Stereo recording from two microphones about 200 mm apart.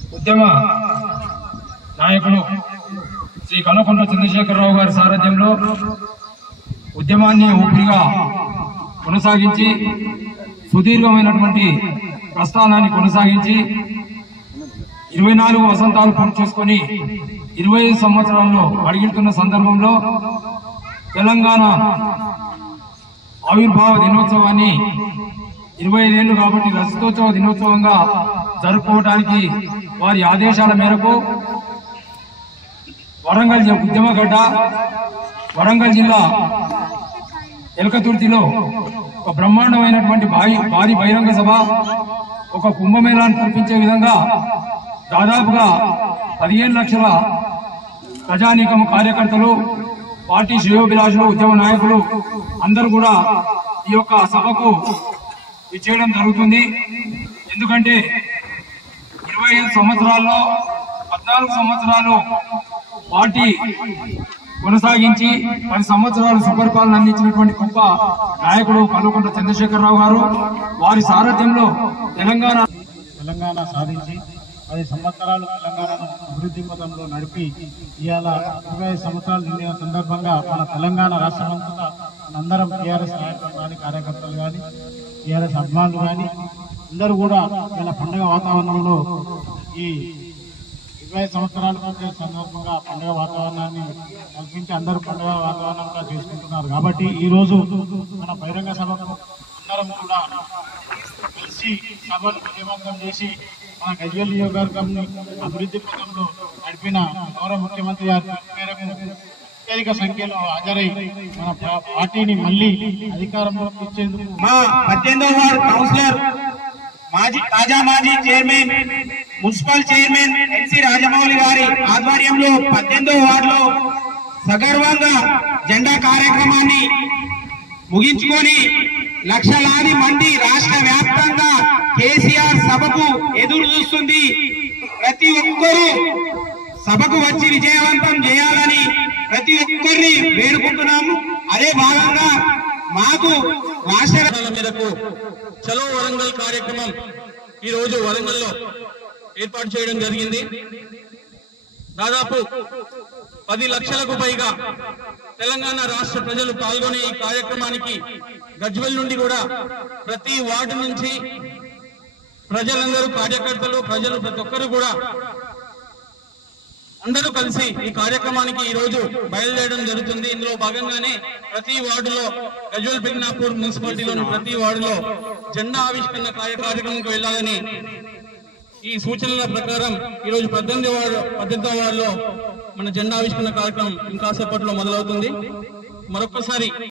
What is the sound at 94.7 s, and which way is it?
A man's voice, 25° right (ahead or behind).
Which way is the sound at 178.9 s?
30° right (ahead or behind).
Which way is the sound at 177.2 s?
Centre (ahead or behind).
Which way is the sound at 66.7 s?
40° right (ahead or behind).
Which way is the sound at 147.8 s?
25° right (ahead or behind).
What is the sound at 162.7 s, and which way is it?
A man's voice, 25° right (ahead or behind).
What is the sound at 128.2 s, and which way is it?
A man's voice, 40° right (ahead or behind).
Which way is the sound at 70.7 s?
30° right (ahead or behind).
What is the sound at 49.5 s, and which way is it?
Music, 35° right (ahead or behind).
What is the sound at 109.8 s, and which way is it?
A man's voice, 35° right (ahead or behind).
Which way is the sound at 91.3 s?
25° right (ahead or behind).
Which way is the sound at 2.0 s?
35° right (ahead or behind).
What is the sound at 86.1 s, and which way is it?
A man's voice, 35° right (ahead or behind).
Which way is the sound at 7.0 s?
40° right (ahead or behind).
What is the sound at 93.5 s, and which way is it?
Snake, 30° right (ahead or behind).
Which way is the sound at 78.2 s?
40° right (ahead or behind).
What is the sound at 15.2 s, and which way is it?
A man's voice, 30° right (ahead or behind).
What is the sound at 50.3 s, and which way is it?
A man's voice, 20° right (ahead or behind).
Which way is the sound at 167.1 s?
25° right (ahead or behind).